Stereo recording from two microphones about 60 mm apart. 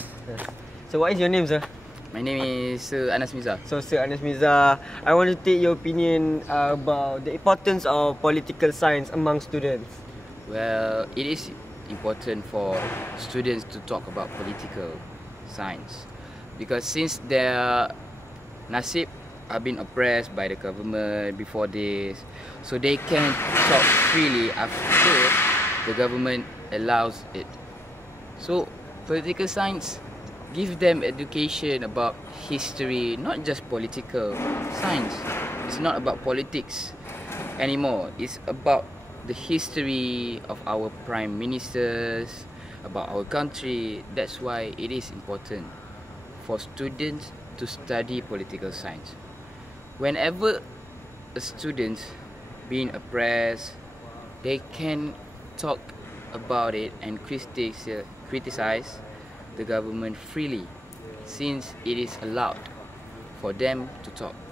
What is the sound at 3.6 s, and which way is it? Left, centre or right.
Speech, centre.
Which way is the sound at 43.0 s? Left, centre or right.
Centre.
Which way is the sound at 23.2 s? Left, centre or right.
Left.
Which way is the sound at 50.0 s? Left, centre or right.
Centre.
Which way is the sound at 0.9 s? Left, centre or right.
Centre.